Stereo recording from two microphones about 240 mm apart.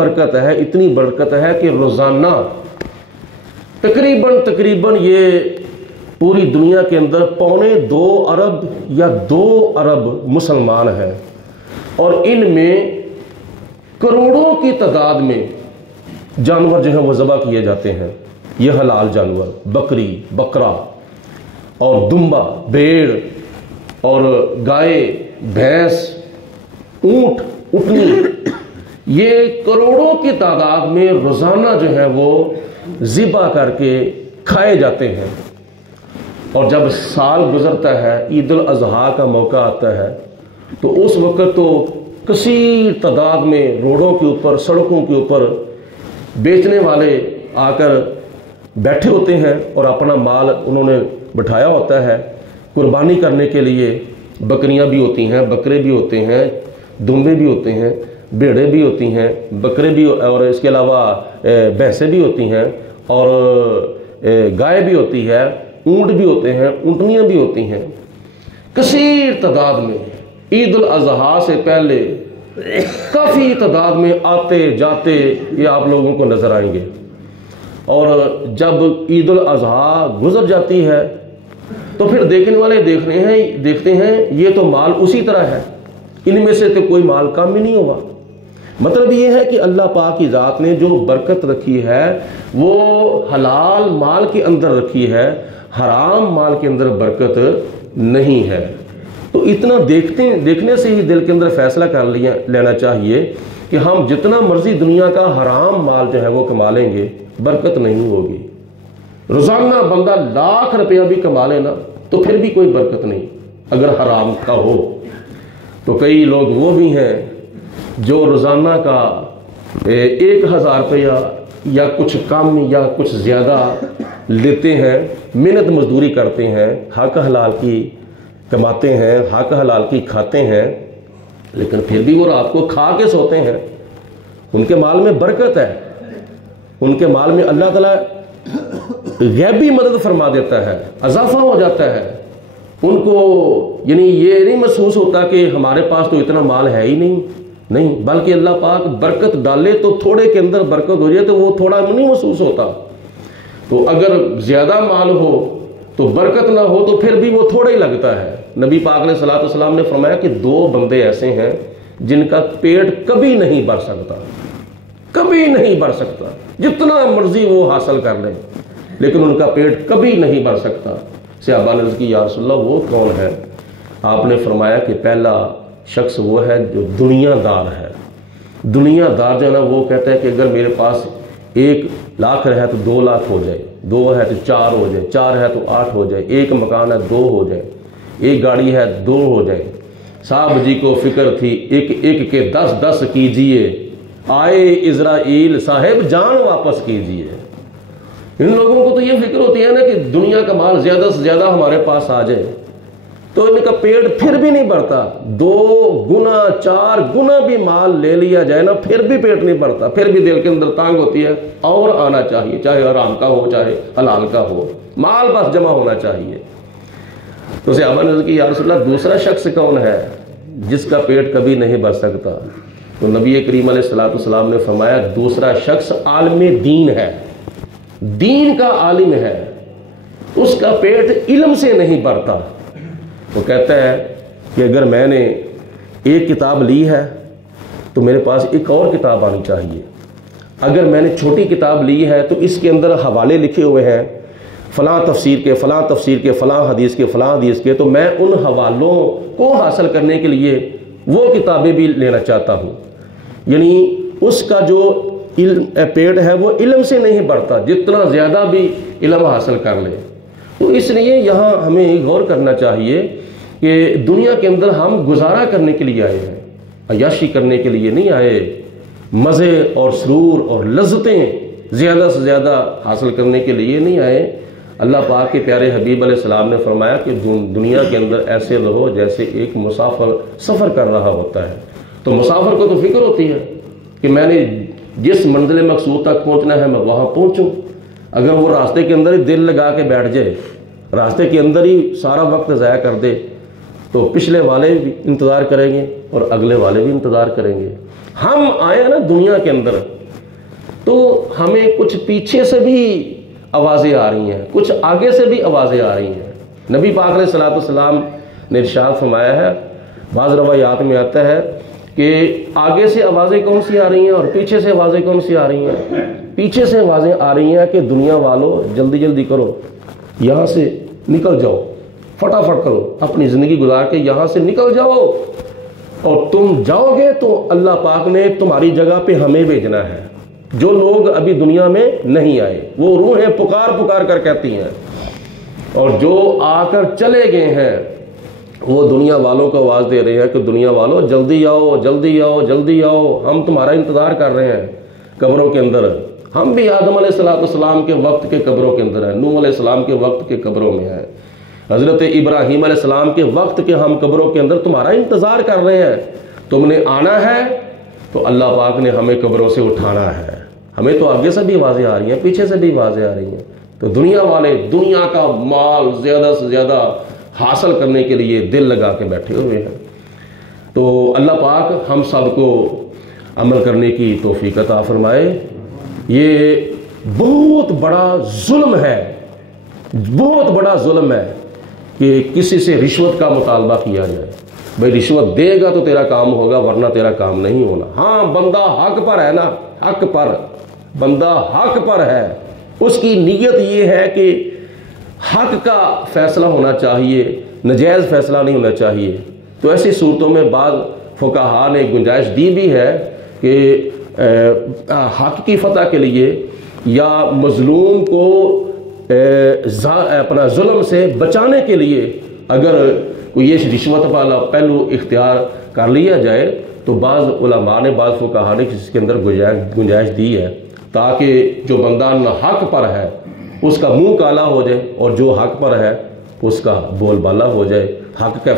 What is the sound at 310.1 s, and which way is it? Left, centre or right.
A man's voice, right.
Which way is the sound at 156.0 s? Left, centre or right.
Right.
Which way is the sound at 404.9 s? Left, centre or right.
Right.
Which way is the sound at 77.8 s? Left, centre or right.
Right.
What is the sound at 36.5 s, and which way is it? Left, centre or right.
A man's voice, right.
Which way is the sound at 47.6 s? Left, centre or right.
Right.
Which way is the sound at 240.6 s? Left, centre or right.
Right.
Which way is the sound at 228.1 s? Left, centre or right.
Right.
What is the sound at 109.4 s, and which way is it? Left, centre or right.
A man's voice, right.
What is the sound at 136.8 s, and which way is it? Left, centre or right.
Speech, right.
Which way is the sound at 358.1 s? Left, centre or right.
Right.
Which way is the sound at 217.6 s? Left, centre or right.
Right.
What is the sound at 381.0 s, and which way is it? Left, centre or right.
A man's voice, right.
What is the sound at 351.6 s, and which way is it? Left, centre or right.
A man's voice, right.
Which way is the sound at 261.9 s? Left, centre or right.
Right.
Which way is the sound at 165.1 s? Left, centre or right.
Right.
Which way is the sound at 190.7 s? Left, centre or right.
Right.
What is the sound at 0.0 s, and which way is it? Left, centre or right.
Speech, right.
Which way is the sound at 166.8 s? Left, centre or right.
Right.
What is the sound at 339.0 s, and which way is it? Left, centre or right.
A man's voice, right.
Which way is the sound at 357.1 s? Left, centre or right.
Right.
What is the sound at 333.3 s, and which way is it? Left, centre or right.
A man's voice, right.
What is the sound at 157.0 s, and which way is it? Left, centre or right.
A man's voice, right.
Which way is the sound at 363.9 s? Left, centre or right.
Right.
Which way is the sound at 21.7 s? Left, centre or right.
Right.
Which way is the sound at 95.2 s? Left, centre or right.
Right.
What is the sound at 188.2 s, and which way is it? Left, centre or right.
Speech, right.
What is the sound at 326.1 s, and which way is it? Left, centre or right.
A man's voice, right.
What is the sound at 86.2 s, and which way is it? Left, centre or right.
A man's voice, right.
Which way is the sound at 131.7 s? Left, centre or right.
Right.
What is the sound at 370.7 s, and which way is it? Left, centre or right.
Speech, right.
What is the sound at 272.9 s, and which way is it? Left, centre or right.
Speech, right.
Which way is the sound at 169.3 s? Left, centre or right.
Right.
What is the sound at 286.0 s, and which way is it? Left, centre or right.
Speech, right.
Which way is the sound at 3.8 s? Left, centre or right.
Right.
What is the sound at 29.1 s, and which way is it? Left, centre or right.
A man's voice, right.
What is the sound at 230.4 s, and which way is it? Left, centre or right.
A man's voice, right.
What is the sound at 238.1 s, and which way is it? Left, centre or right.
A man's voice, right.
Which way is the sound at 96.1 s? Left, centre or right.
Right.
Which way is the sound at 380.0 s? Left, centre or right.
Right.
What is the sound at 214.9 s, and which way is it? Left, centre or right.
A man's voice, right.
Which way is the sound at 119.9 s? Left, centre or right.
Right.